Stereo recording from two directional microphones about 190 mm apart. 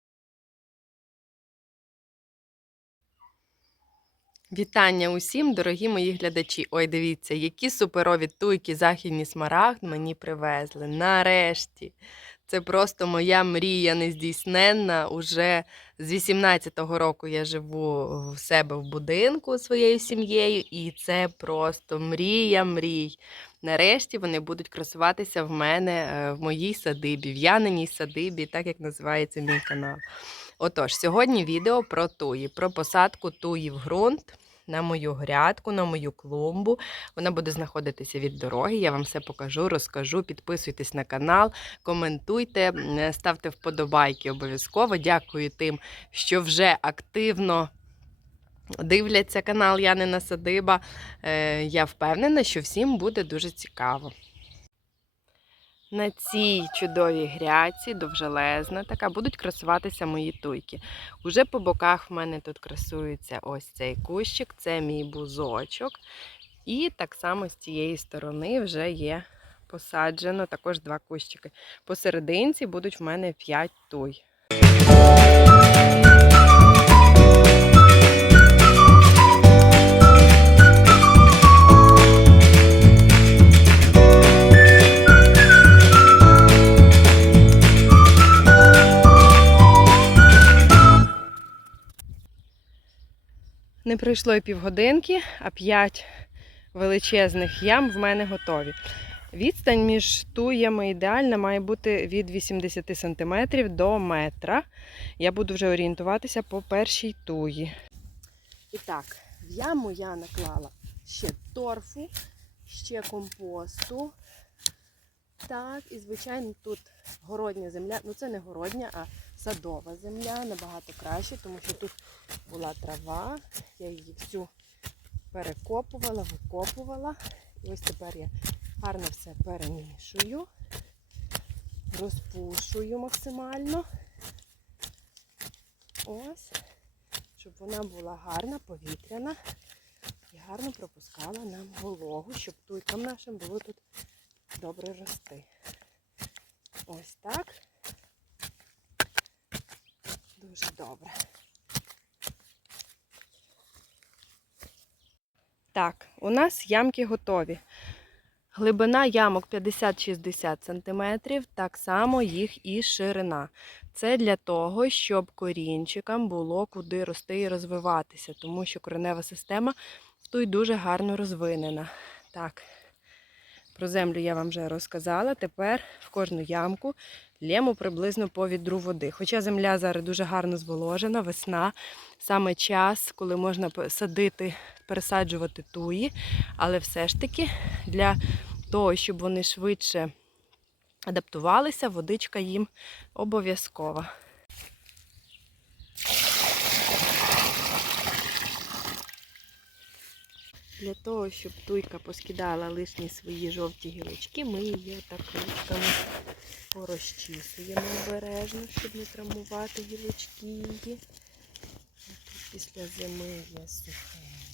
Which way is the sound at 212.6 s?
5° right (ahead or behind).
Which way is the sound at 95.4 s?
5° right (ahead or behind).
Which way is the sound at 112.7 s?
20° right (ahead or behind).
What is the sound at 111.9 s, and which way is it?
Speech, 10° right (ahead or behind).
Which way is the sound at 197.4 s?
20° right (ahead or behind).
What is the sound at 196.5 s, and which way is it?
Stream, 45° right (ahead or behind).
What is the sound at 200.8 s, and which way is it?
Speech, 5° right (ahead or behind).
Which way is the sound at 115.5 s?
20° right (ahead or behind).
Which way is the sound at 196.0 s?
40° right (ahead or behind).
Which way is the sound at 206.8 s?
10° left (ahead or behind).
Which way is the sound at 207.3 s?
5° right (ahead or behind).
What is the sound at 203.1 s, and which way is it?
Speech, 15° right (ahead or behind).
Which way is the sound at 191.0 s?
5° right (ahead or behind).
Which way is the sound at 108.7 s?
10° right (ahead or behind).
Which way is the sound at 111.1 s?
20° right (ahead or behind).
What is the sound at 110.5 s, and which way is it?
Speech, 5° right (ahead or behind).